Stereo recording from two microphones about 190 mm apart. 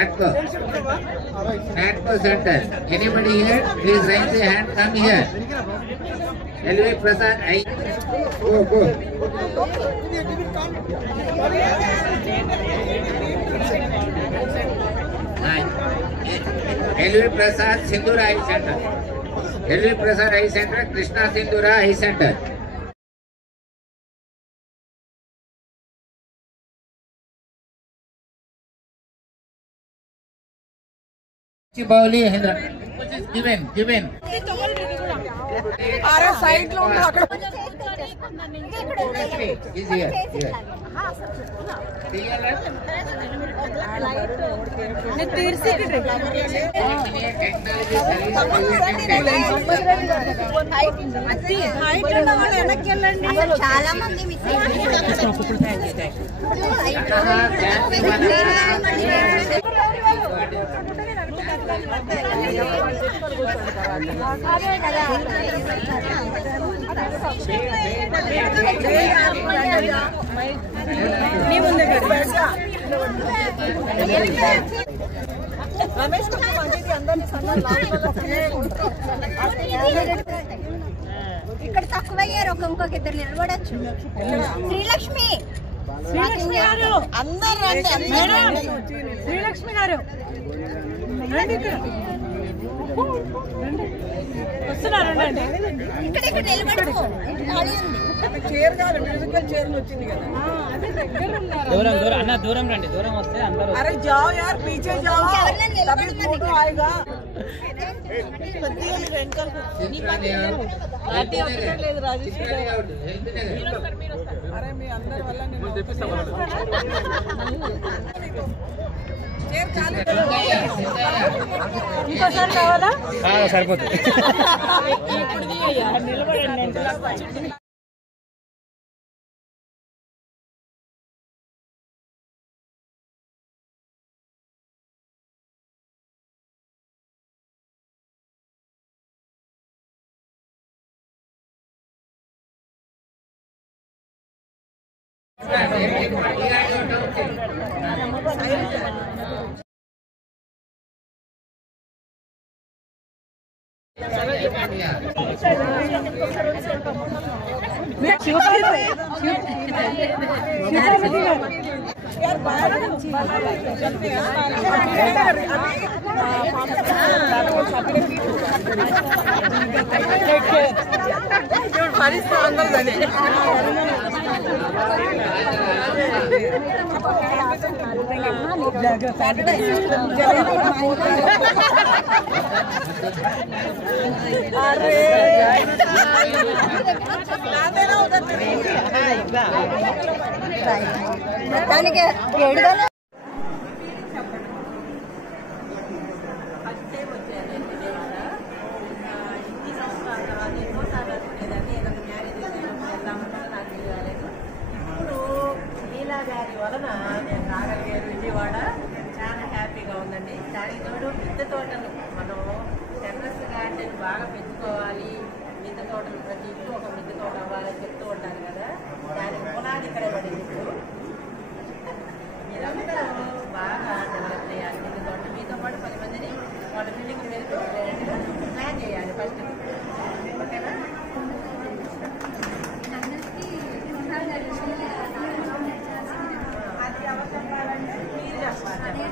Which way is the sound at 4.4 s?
70° right (ahead or behind).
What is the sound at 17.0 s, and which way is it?
A man's voice, 65° right (ahead or behind).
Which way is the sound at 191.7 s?
10° right (ahead or behind).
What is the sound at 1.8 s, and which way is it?
Speech, 70° right (ahead or behind).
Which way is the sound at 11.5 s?
65° left (ahead or behind).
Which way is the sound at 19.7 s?
70° right (ahead or behind).